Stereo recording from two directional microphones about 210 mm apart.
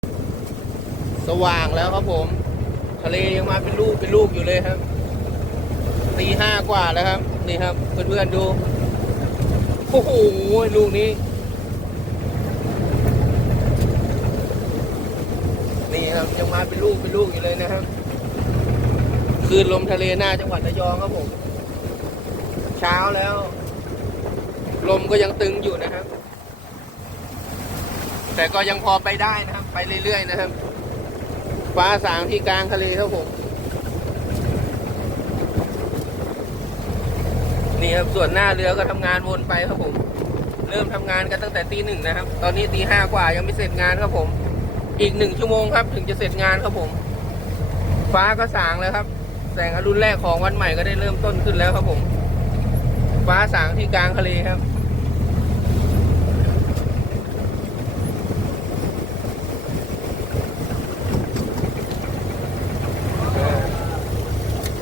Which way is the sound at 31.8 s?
5° right (ahead or behind).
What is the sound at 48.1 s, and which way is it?
Speech, 10° left (ahead or behind).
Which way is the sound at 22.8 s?
10° right (ahead or behind).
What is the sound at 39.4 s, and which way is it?
Speech, 15° left (ahead or behind).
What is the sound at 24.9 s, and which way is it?
Speech, centre (ahead or behind).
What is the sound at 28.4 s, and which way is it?
Speech, 5° right (ahead or behind).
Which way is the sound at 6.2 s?
5° right (ahead or behind).